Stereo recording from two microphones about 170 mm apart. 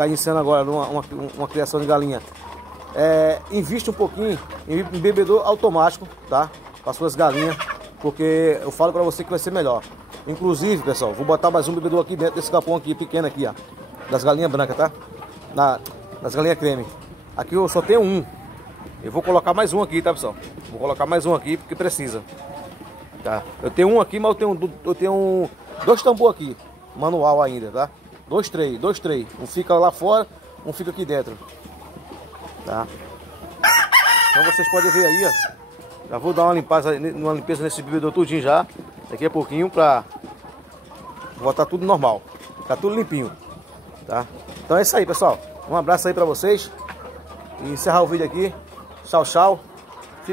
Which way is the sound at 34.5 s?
15° right (ahead or behind).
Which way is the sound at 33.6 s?
25° left (ahead or behind).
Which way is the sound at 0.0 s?
15° right (ahead or behind).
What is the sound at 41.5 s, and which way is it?
Speech, 15° right (ahead or behind).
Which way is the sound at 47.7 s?
15° right (ahead or behind).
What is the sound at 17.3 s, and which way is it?
Speech, 15° right (ahead or behind).